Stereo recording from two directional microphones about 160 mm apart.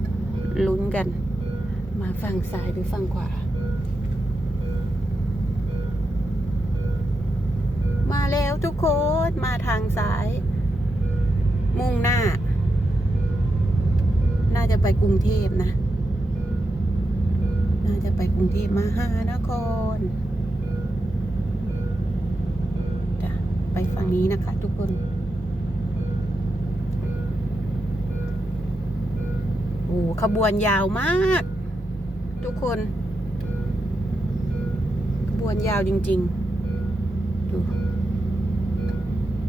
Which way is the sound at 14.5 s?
20° left (ahead or behind).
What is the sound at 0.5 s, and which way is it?
Music, 5° left (ahead or behind).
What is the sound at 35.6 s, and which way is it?
Speech, 15° left (ahead or behind).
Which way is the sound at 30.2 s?
15° left (ahead or behind).